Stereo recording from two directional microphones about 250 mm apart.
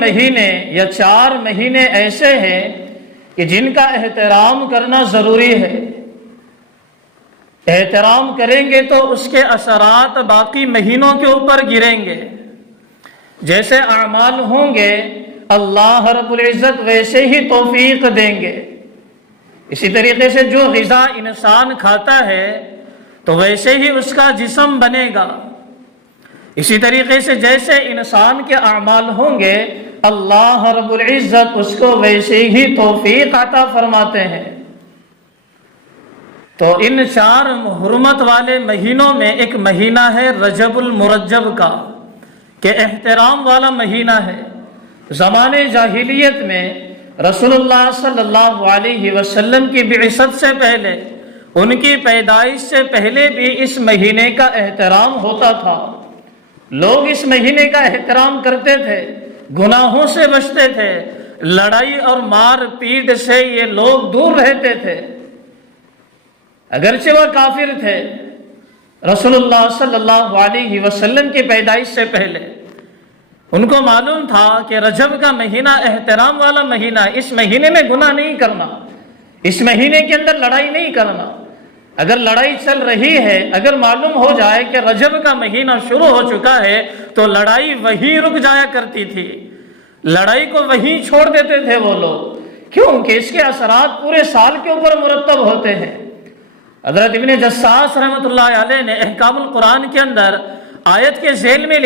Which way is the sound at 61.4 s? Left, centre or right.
Right.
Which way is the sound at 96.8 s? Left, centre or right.
Right.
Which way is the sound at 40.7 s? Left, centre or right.
Right.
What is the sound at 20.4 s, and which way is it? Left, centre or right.
A man's voice, right.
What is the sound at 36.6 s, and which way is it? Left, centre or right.
A man's voice, right.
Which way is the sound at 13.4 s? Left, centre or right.
Right.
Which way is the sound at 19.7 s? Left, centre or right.
Right.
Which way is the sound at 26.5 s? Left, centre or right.
Right.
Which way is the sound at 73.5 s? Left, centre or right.
Right.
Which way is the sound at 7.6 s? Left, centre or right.
Right.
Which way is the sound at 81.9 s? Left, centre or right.
Right.